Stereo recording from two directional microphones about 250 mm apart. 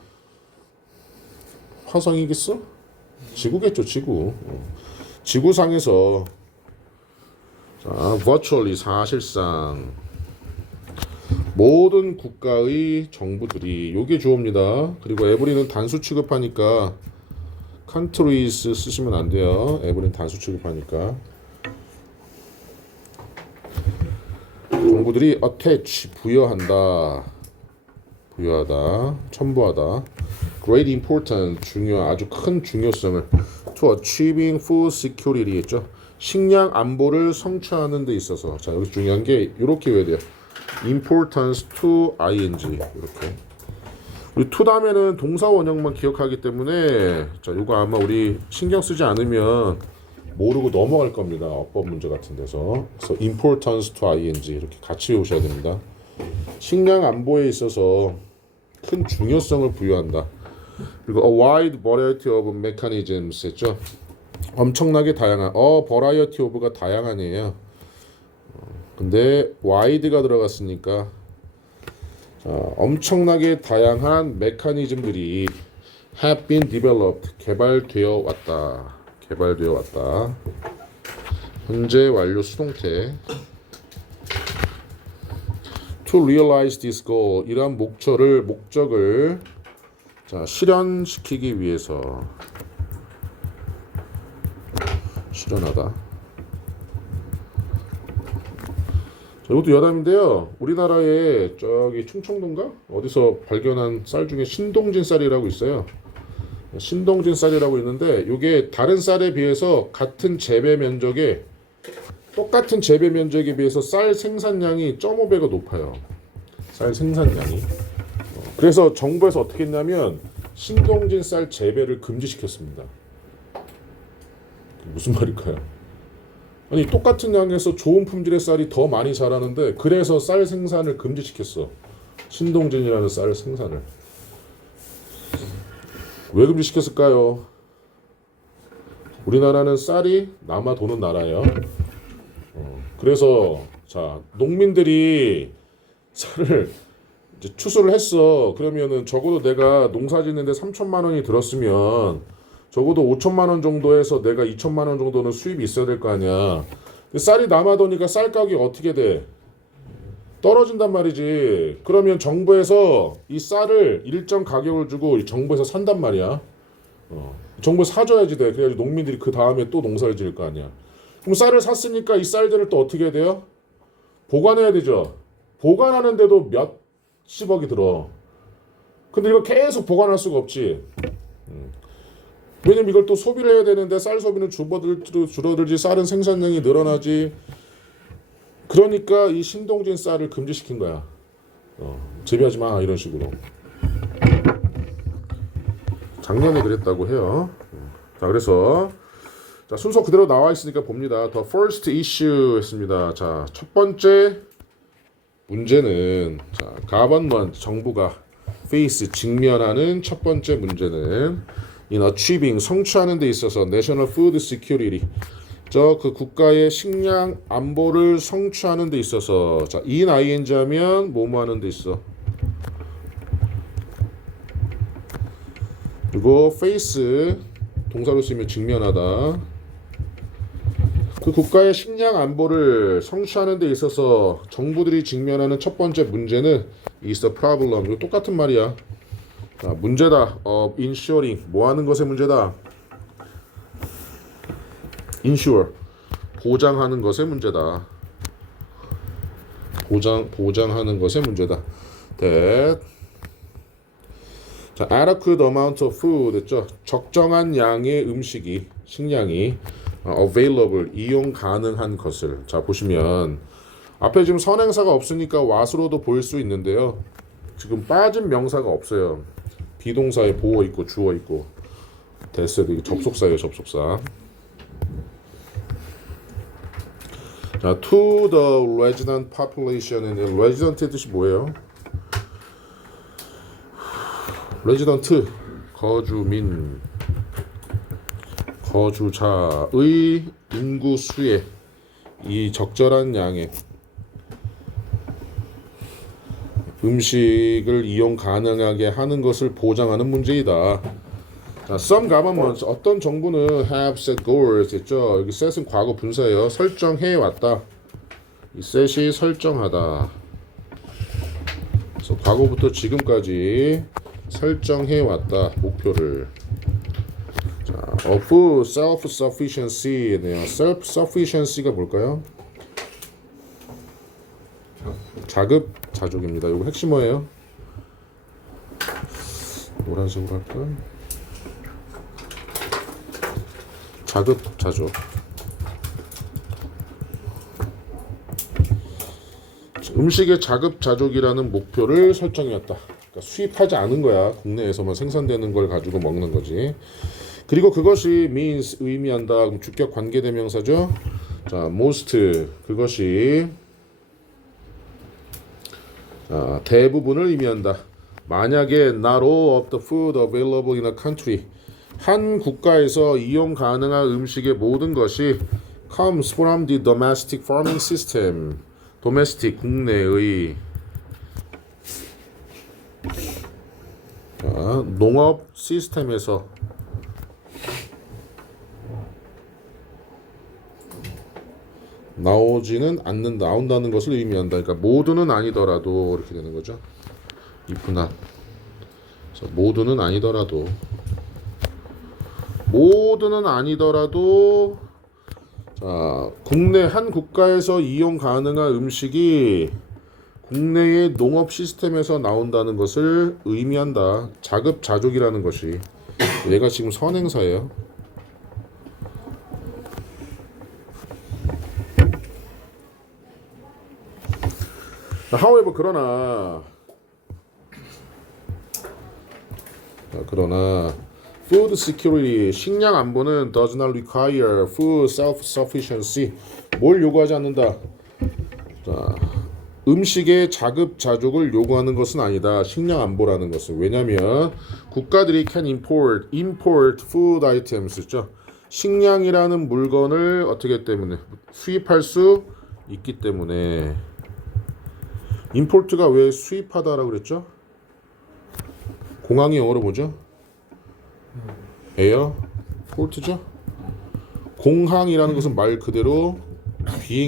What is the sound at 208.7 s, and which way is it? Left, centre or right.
Speech, left.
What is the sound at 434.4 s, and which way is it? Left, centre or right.
Speech, centre.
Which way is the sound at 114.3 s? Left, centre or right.
Left.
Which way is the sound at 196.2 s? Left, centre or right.
Left.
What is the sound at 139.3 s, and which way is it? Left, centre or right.
Speech, left.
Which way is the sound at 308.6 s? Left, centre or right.
Left.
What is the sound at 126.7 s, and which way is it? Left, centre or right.
Speech, left.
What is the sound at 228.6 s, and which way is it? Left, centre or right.
Speech, left.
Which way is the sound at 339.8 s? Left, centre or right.
Centre.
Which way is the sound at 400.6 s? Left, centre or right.
Left.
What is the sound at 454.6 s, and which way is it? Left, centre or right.
Speech, left.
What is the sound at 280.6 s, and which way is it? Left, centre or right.
Speech, left.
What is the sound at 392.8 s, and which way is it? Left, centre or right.
Speech, centre.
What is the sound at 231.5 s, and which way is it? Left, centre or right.
Speech, left.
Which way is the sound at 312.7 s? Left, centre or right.
Left.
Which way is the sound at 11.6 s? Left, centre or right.
Left.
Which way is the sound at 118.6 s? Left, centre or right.
Centre.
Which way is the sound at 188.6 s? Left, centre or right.
Left.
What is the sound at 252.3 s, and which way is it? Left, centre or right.
Speech, left.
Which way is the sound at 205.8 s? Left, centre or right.
Left.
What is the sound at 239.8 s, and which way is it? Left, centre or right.
Speech, left.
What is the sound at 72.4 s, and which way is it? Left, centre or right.
Speech, left.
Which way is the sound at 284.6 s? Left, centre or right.
Left.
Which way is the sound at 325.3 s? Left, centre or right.
Left.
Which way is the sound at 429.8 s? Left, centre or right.
Left.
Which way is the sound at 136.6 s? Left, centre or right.
Left.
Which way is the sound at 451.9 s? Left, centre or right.
Left.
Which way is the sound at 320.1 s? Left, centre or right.
Left.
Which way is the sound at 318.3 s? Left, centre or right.
Centre.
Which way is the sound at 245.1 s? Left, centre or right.
Left.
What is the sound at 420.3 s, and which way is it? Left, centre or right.
Speech, left.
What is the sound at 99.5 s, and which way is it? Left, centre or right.
Speech, left.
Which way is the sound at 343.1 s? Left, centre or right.
Left.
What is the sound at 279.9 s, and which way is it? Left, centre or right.
Speech, left.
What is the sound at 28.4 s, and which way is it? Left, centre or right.
Speech, left.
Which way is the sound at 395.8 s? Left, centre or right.
Left.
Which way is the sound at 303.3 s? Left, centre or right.
Centre.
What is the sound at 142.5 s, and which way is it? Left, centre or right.
Speech, left.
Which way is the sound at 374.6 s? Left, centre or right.
Left.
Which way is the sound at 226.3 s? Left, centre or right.
Left.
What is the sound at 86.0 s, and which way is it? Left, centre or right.
Speech, left.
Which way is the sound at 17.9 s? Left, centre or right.
Left.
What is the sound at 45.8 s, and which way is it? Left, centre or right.
Speech, centre.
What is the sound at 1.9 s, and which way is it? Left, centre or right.
Speech, centre.